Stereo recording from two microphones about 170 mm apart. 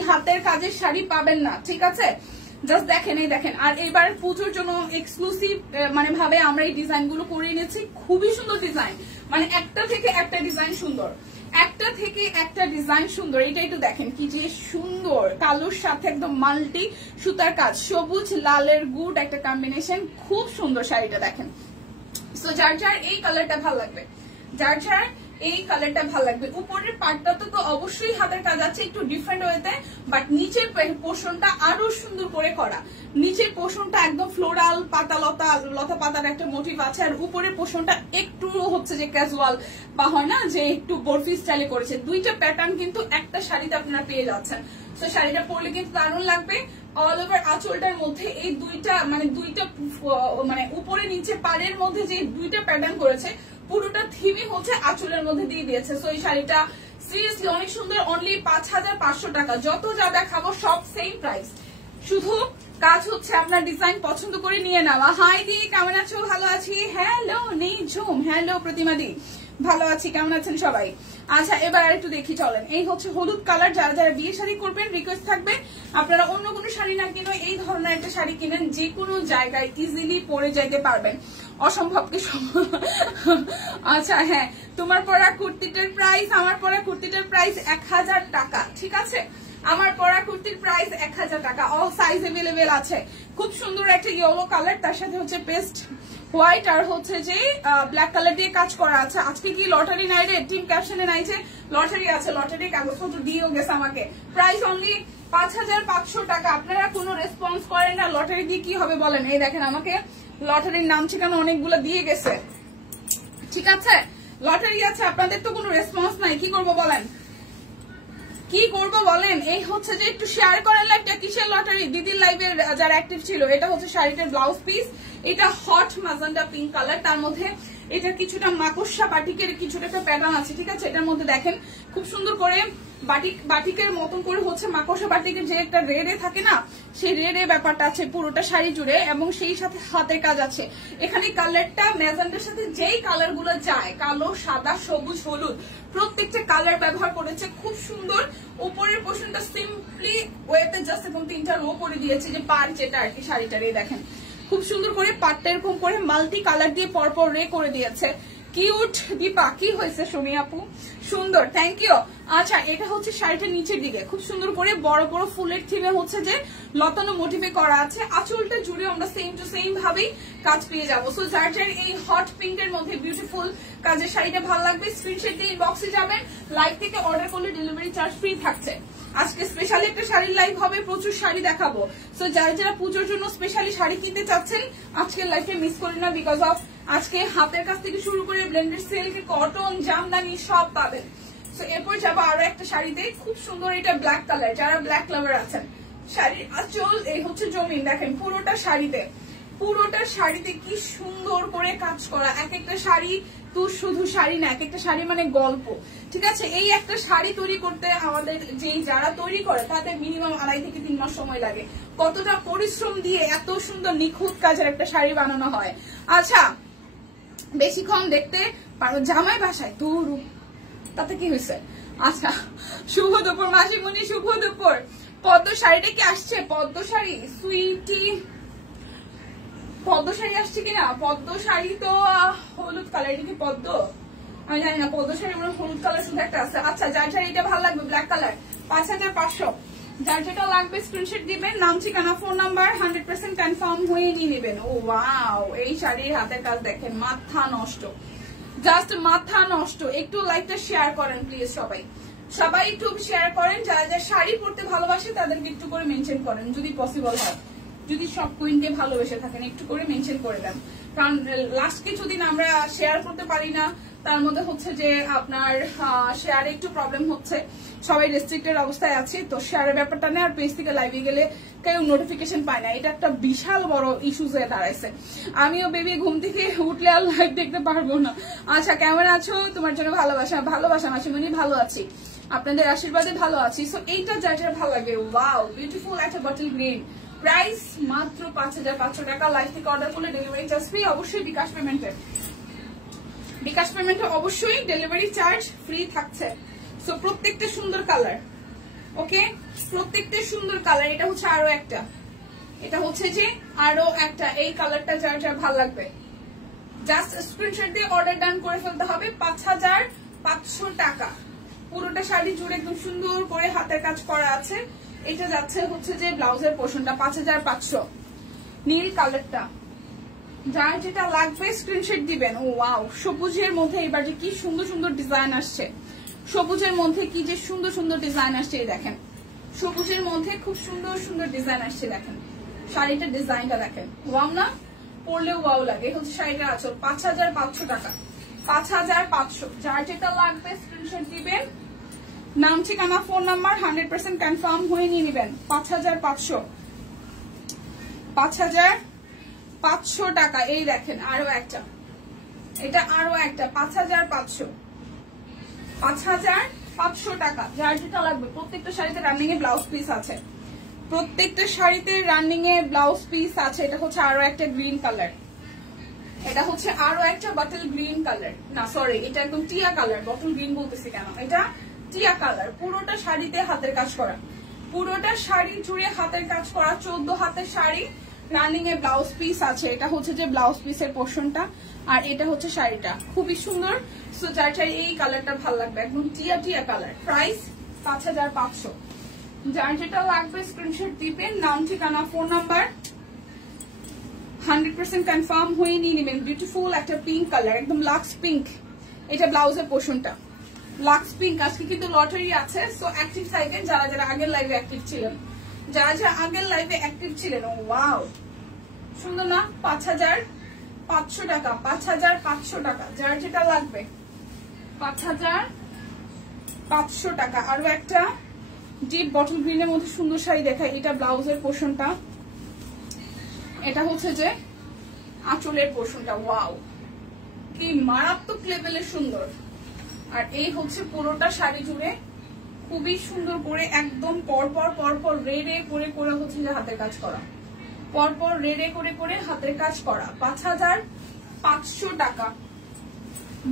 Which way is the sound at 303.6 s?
20° right (ahead or behind).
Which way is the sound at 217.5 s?
20° right (ahead or behind).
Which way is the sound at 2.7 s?
20° right (ahead or behind).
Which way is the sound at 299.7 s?
15° right (ahead or behind).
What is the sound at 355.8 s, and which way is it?
A woman's voice, 15° right (ahead or behind).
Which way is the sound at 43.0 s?
20° right (ahead or behind).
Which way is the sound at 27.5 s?
20° right (ahead or behind).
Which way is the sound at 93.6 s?
25° right (ahead or behind).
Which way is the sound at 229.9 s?
15° right (ahead or behind).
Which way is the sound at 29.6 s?
15° right (ahead or behind).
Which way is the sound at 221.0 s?
15° right (ahead or behind).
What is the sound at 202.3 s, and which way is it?
A woman's voice, 20° right (ahead or behind).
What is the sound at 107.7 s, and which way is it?
A woman's voice, 15° right (ahead or behind).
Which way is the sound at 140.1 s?
20° right (ahead or behind).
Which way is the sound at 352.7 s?
15° right (ahead or behind).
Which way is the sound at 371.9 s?
15° right (ahead or behind).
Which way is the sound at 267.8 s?
20° right (ahead or behind).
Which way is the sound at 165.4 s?
25° right (ahead or behind).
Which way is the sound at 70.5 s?
20° right (ahead or behind).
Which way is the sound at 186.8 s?
20° right (ahead or behind).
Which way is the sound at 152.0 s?
15° right (ahead or behind).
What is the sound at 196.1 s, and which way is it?
A woman's voice, 15° right (ahead or behind).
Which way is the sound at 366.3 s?
20° right (ahead or behind).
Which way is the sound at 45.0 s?
15° right (ahead or behind).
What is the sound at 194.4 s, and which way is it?
A woman's voice, 15° right (ahead or behind).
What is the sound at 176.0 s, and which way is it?
A woman's voice, 15° right (ahead or behind).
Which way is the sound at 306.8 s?
15° right (ahead or behind).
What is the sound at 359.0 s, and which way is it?
A woman's voice, 15° right (ahead or behind).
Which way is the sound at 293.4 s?
15° right (ahead or behind).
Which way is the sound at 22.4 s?
20° right (ahead or behind).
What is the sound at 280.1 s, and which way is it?
A woman's voice, 20° right (ahead or behind).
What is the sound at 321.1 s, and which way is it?
A woman's voice, 15° right (ahead or behind).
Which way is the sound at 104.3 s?
20° right (ahead or behind).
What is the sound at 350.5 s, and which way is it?
A woman's voice, 20° right (ahead or behind).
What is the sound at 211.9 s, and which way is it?
A woman's voice, 20° right (ahead or behind).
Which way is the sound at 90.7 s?
15° right (ahead or behind).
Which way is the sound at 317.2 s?
20° right (ahead or behind).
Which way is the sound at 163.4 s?
20° right (ahead or behind).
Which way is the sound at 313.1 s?
20° right (ahead or behind).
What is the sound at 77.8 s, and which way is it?
A woman's voice, 15° right (ahead or behind).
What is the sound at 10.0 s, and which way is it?
A woman's voice, 20° right (ahead or behind).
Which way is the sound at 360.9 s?
20° right (ahead or behind).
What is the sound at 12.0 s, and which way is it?
A woman's voice, 20° right (ahead or behind).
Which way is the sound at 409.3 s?
20° right (ahead or behind).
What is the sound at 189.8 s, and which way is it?
A woman's voice, 15° right (ahead or behind).